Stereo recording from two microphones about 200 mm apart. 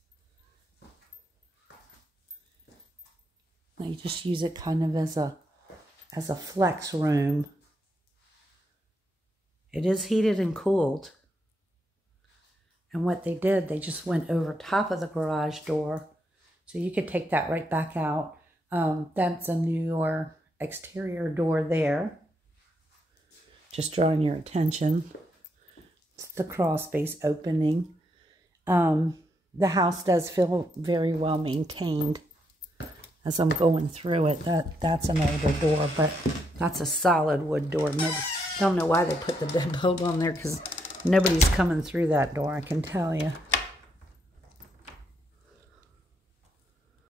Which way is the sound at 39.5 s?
20° left (ahead or behind).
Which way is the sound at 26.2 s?
15° right (ahead or behind).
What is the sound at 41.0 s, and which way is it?
Speech, 5° right (ahead or behind).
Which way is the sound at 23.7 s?
30° right (ahead or behind).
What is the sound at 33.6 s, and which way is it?
Speech, 30° right (ahead or behind).